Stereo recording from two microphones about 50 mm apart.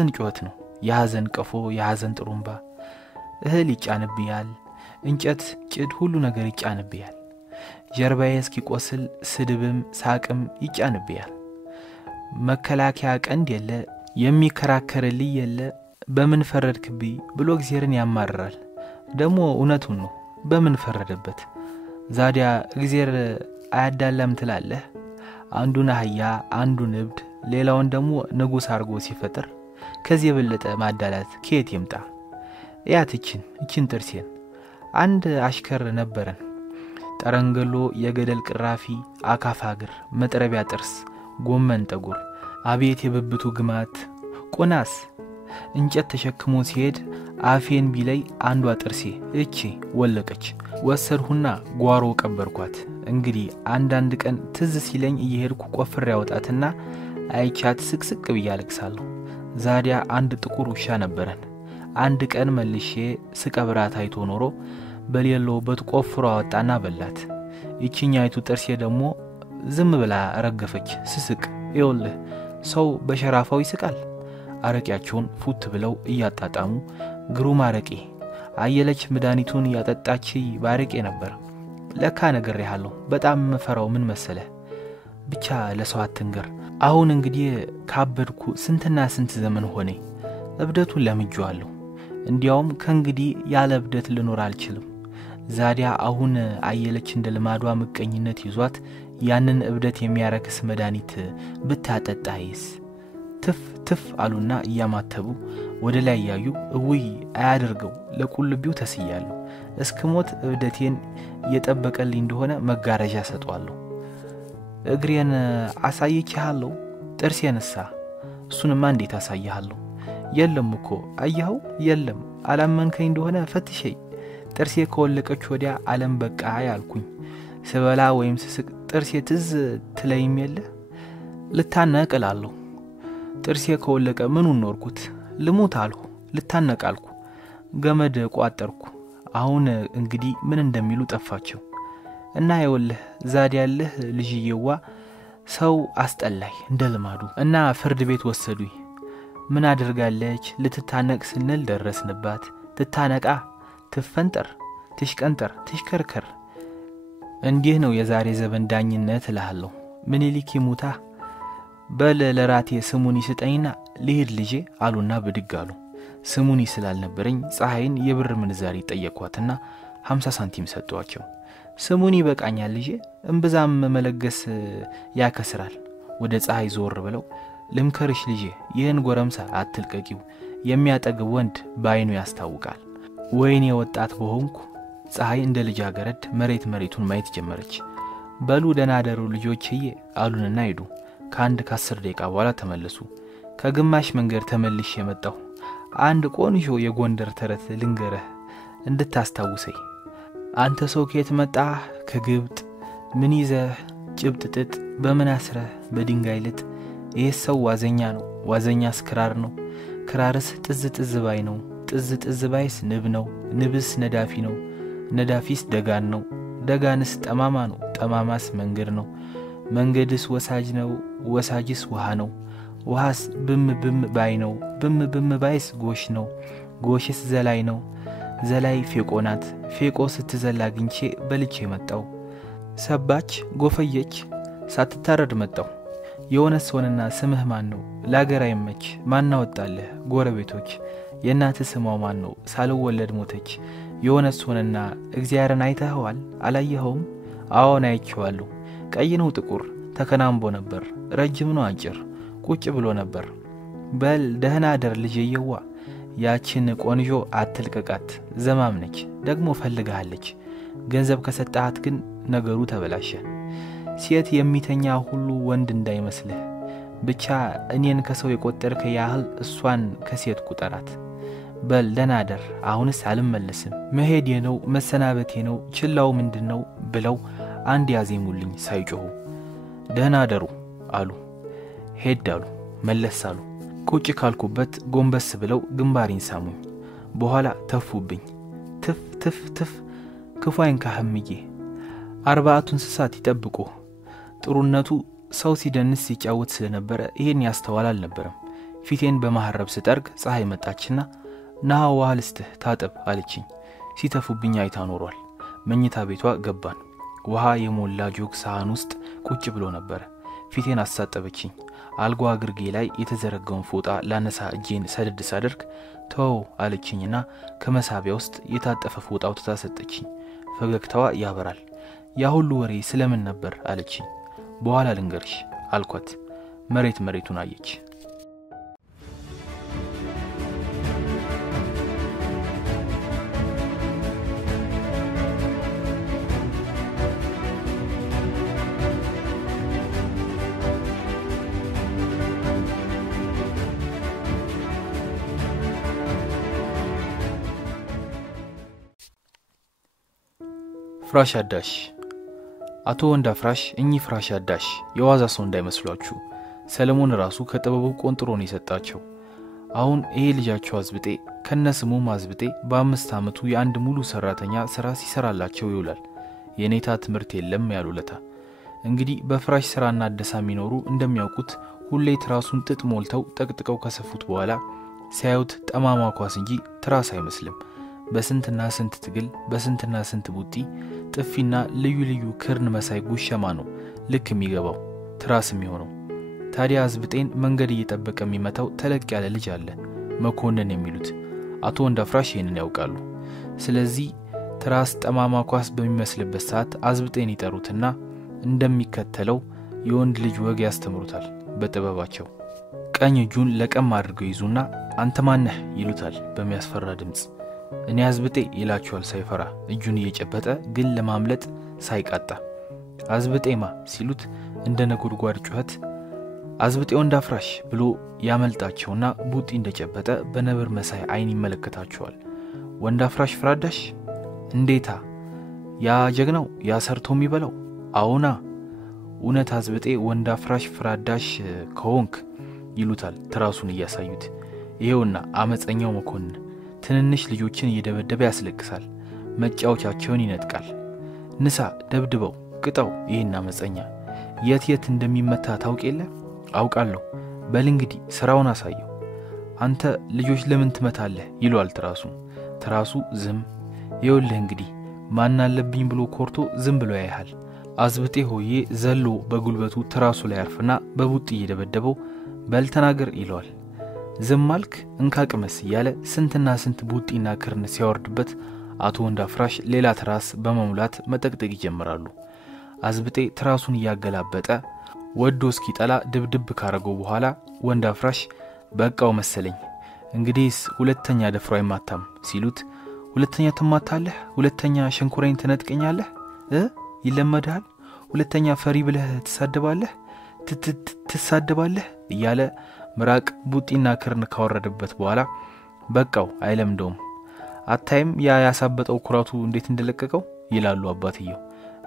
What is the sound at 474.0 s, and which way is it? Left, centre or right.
Speech, centre.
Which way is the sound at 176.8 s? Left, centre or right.
Centre.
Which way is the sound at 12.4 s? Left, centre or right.
Centre.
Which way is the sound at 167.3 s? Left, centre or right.
Centre.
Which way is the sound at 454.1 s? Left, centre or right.
Centre.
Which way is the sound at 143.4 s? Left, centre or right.
Centre.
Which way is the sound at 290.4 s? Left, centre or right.
Centre.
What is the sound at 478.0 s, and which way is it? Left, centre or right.
Speech, centre.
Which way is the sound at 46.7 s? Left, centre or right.
Centre.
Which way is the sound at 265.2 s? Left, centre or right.
Centre.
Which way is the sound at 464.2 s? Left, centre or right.
Centre.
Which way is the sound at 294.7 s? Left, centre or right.
Centre.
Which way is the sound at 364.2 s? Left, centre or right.
Centre.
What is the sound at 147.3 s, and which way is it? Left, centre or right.
Speech, centre.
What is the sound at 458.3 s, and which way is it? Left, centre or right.
Speech, centre.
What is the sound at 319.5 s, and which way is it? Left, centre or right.
Speech, centre.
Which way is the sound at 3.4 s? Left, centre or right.
Centre.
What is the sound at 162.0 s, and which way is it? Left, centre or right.
Speech, centre.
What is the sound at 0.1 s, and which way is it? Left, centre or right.
Speech, centre.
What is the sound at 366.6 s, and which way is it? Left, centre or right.
Speech, centre.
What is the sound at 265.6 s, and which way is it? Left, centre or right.
Speech, centre.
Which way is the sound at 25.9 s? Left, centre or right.
Centre.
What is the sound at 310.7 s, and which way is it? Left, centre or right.
Speech, centre.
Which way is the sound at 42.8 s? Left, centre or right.
Centre.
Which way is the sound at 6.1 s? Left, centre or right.
Centre.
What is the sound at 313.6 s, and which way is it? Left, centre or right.
Speech, right.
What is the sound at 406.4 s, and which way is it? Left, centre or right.
Speech, centre.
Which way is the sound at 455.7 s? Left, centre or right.
Centre.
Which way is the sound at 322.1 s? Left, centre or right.
Centre.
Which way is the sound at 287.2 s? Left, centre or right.
Centre.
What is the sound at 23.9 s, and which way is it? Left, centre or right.
Speech, centre.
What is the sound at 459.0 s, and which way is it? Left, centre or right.
Speech, centre.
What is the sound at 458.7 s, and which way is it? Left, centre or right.
Speech, centre.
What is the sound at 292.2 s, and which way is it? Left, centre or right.
Speech, centre.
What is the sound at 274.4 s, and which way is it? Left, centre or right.
Speech, centre.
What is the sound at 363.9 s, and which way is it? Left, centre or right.
Speech, centre.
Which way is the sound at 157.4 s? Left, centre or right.
Centre.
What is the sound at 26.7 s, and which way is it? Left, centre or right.
Speech, centre.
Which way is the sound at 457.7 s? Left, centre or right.
Centre.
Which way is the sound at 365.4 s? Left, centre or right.
Centre.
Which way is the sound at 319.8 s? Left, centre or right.
Centre.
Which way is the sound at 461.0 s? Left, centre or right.
Right.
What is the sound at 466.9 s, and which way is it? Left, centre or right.
Speech, centre.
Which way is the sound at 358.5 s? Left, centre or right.
Centre.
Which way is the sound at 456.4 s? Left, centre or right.
Centre.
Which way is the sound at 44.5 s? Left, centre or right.
Centre.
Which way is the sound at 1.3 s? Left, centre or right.
Right.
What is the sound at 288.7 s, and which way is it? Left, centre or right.
Music, centre.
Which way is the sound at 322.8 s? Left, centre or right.
Centre.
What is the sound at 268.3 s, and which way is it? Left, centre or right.
Speech, centre.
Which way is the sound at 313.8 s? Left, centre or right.
Centre.